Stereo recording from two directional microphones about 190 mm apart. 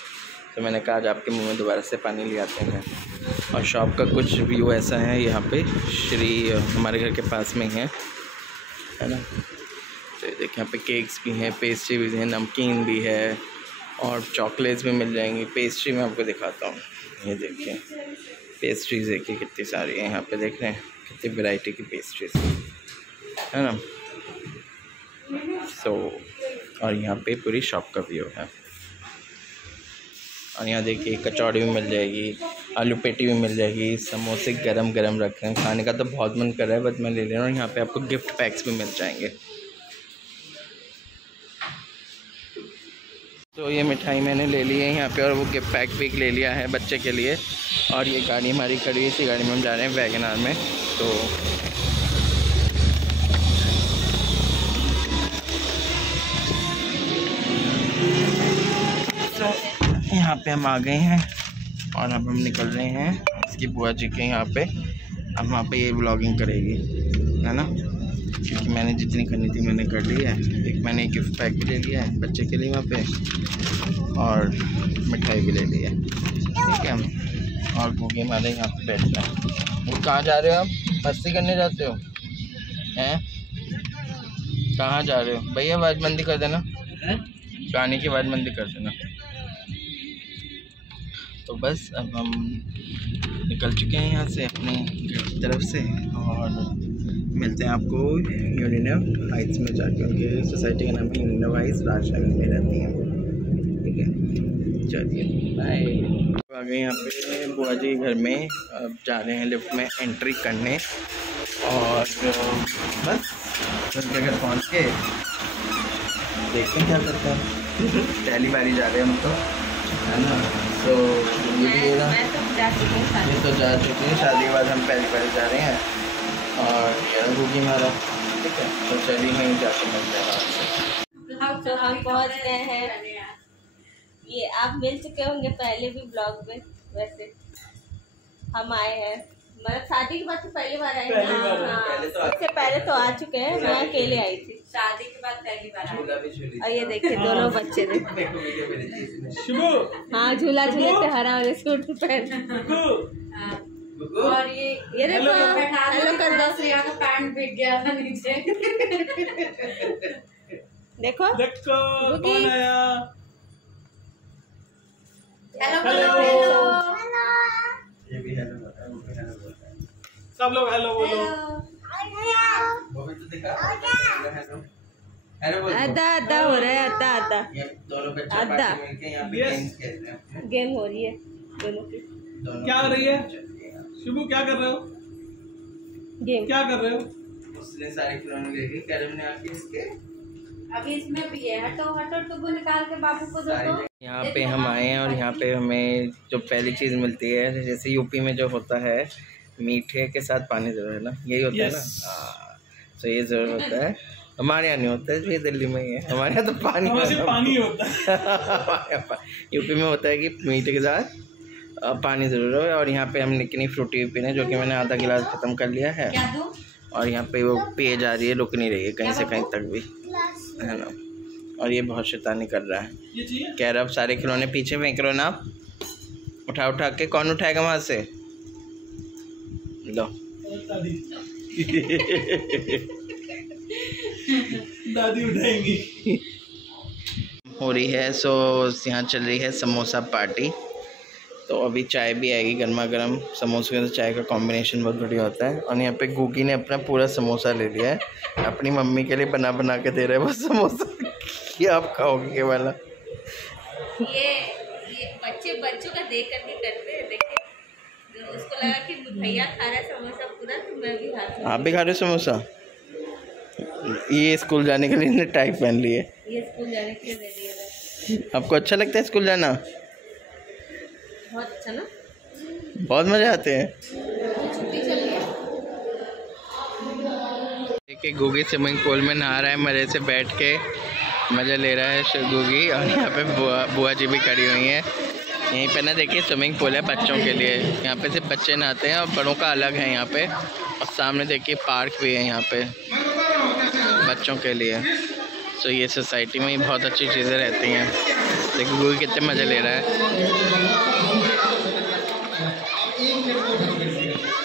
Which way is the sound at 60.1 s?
10° right (ahead or behind).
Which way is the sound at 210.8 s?
20° right (ahead or behind).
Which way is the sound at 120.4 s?
Centre (ahead or behind).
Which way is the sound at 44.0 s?
15° right (ahead or behind).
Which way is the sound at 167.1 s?
55° right (ahead or behind).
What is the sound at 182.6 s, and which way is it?
A man's voice, 60° left (ahead or behind).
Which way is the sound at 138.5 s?
20° left (ahead or behind).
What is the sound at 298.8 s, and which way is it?
Speech, centre (ahead or behind).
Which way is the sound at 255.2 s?
50° left (ahead or behind).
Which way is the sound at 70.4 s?
Centre (ahead or behind).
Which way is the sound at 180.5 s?
35° right (ahead or behind).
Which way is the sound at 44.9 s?
5° right (ahead or behind).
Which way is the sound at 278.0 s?
Centre (ahead or behind).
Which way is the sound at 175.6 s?
40° right (ahead or behind).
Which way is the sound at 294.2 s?
5° left (ahead or behind).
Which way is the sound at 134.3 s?
25° left (ahead or behind).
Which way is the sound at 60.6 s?
Centre (ahead or behind).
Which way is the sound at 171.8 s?
30° right (ahead or behind).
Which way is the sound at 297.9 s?
15° right (ahead or behind).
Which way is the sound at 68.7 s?
10° right (ahead or behind).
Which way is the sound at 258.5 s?
50° left (ahead or behind).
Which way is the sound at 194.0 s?
20° right (ahead or behind).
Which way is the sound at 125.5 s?
Centre (ahead or behind).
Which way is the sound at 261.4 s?
10° left (ahead or behind).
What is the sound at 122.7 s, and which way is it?
Speech, centre (ahead or behind).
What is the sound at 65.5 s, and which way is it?
Speech, 15° right (ahead or behind).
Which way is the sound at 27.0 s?
Centre (ahead or behind).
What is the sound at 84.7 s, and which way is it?
A man's voice, 15° right (ahead or behind).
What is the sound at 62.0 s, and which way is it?
Speech, 15° right (ahead or behind).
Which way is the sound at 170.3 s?
5° right (ahead or behind).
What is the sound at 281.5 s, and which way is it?
Speech, centre (ahead or behind).